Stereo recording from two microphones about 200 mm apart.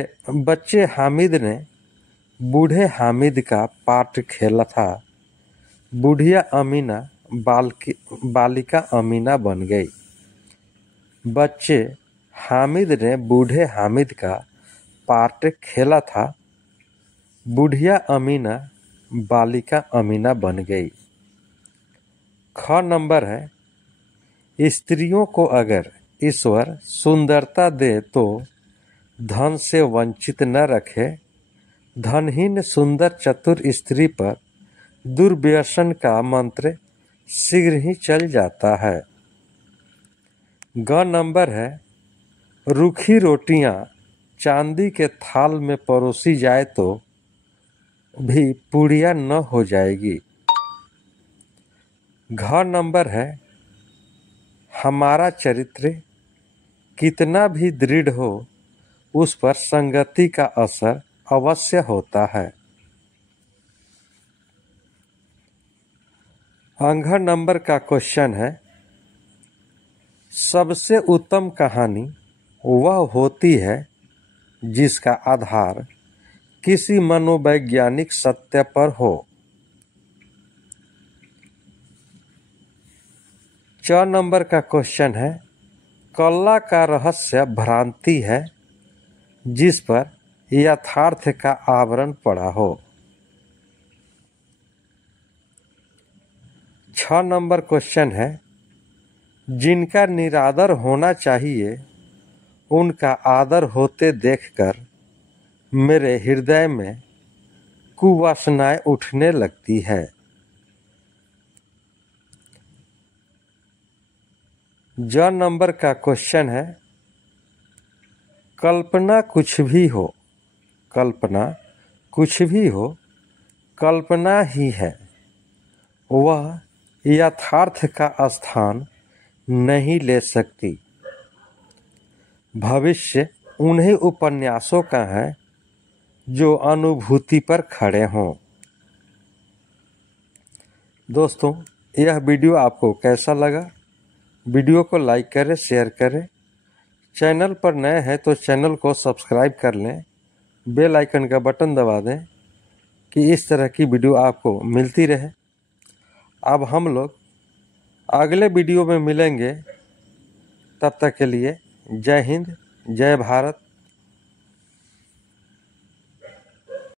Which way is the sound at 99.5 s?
10° left (ahead or behind).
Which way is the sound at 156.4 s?
10° left (ahead or behind).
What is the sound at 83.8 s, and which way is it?
Speech, 10° left (ahead or behind).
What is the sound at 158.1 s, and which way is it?
A man's voice, 10° left (ahead or behind).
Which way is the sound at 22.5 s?
10° left (ahead or behind).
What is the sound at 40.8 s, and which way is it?
A man's voice, 10° left (ahead or behind).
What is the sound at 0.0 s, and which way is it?
Speech, 10° left (ahead or behind).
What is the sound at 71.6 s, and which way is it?
Speech, 10° left (ahead or behind).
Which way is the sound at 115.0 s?
10° left (ahead or behind).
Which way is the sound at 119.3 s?
10° left (ahead or behind).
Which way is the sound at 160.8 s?
10° left (ahead or behind).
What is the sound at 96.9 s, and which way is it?
A man's voice, 10° left (ahead or behind).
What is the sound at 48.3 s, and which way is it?
Speech, 10° left (ahead or behind).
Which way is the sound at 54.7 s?
10° left (ahead or behind).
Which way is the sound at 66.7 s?
10° left (ahead or behind).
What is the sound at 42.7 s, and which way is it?
A man's voice, 10° left (ahead or behind).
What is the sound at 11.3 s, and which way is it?
Speech, 10° left (ahead or behind).